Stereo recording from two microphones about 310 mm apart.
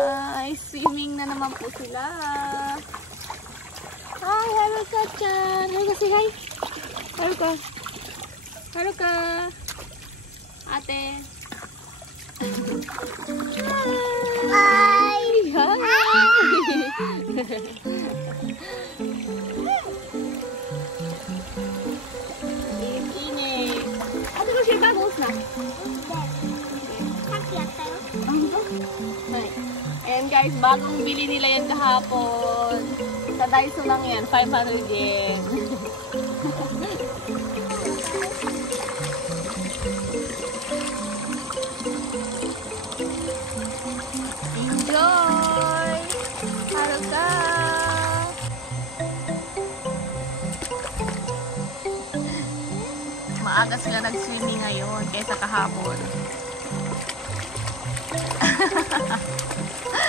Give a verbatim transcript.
Ay, swimming na naman po sila. Hi, Haruka-chan. Haruka, say hi. Haruka. Haruka. Ate. Hi. Hi. Init. Ate ko siya bagos na. Ayan guys, bagong bili nila yan kahapon. Sa Daiso lang yan, five hundred yen. Enjoy! Haruka! Maaga sila nag-swimming ngayon kaysa kahapon.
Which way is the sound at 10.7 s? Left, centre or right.
Left.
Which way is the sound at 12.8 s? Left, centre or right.
Centre.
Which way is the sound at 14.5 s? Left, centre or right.
Centre.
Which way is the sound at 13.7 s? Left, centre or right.
Centre.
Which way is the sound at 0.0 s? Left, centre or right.
Centre.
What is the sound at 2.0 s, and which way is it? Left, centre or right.
Speech, centre.